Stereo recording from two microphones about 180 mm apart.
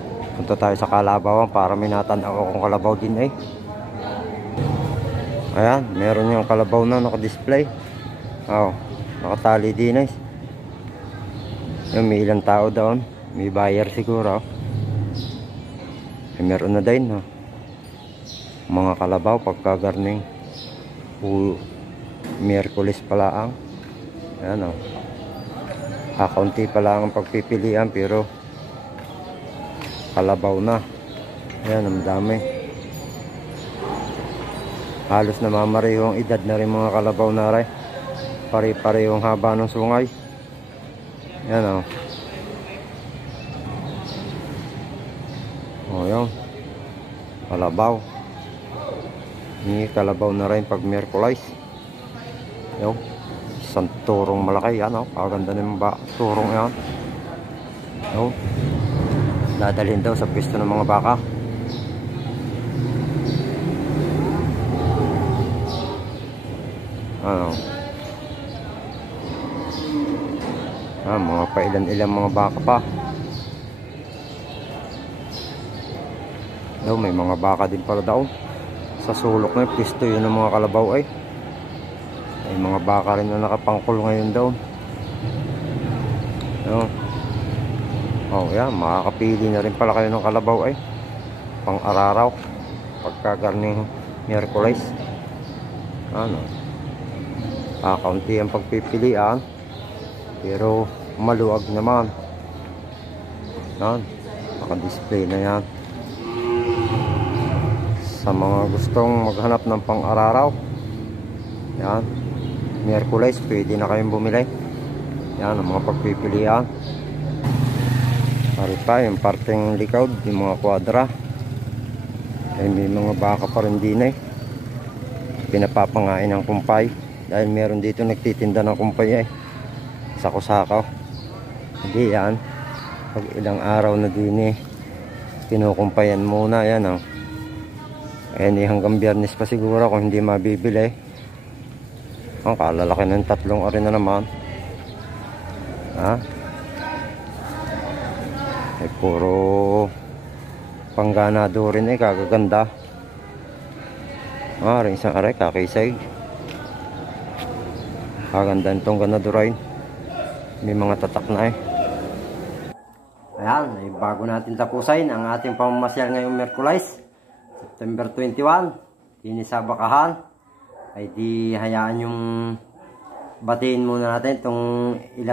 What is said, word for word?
Punta tayo sa Kalabawan para may natanaw akong kalabaw din eh. Ayan, meron yung kalabaw na naka-display. Oh, nakatali din eh. Yung may ilang tao doon. May buyer siguro. Eh, meron na din oh. Mga kalabaw pagka-garning. Uh, Miyerkules pala ang. Ayan oh. Kakaunti pala ang pagpipilian pero kalabaw na. Ayan, ang dami. Halos namamarehong edad na rin mga kalabaw na rin. Pare-parehong haba ng sungay. Ayan o. O yun. Kalabaw. Ini kalabaw na rin pag Miyerkules. Ayan. Isang turong malaki. Ayan o. Kaganda ng ba turong yan. Ayan. Dadalhin daw sa pwesto ng mga baka. Ano? Ah, mga pailan-ilan mga baka pa. Daw, may mga baka din pala daw. Sa sulok na pwesto yun ng mga kalabaw ay. May mga baka rin na nakapangkol ngayon daw. Ano? Oh, yan, makakapili na rin pala kayo ng kalabaw ay. Pang-araraw. Pagkagarning Miyerkules. Ano? Kakaunti ang pagpipilian pero maluwag naman. Yan, naka-display na yan. Sa mga gustong maghanap ng pang-araraw, yan, Miyerkules pwede na kayong bumili. Yan ang mga pagpipilian. Hari pa yung parteng likod, yung mga kwadra ay may mga baka pa rin din eh. Pinapapangain ng kumpay dahil meron dito nagtitinda ng kumpay eh. Sako-sako. Hindi yan. Pag ilang araw na din eh, kinukumpayan muna yan oh. Ayan eh, hanggang Biyernes pa siguro kung hindi mabibili. Ang kalalaki ng tatlong ari na naman. Ha? Eh puro pangganado rin eh, kagaganda. Ah, rin isang ari, kakisig. Kaganda itong ganadorain. May mga tatak na eh. Ayan, ay bago natin tapusin ang ating pamamasyal ngayong Miyerkules, September twenty-one, dini sa Bakahan. Ay di hayaan yung batiin muna natin itong ilang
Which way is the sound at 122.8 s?
Centre (ahead or behind).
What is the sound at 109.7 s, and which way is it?
Speech, 15° left (ahead or behind).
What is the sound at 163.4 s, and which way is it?
Speech, 10° left (ahead or behind).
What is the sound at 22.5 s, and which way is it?
Speech, centre (ahead or behind).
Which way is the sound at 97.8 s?
10° left (ahead or behind).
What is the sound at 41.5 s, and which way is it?
Speech, 5° left (ahead or behind).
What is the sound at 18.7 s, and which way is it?
A man's voice, 5° left (ahead or behind).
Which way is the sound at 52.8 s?
5° left (ahead or behind).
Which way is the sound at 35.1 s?
10° left (ahead or behind).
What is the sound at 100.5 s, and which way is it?
Speech, 15° left (ahead or behind).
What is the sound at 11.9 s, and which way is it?
A man's voice, centre (ahead or behind).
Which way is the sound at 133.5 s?
Centre (ahead or behind).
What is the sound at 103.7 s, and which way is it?
Speech, 15° left (ahead or behind).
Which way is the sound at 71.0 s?
5° left (ahead or behind).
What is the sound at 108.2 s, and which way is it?
Speech, 15° left (ahead or behind).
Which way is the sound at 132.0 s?
5° right (ahead or behind).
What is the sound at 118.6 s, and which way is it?
Speech, centre (ahead or behind).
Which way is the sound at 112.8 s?
15° left (ahead or behind).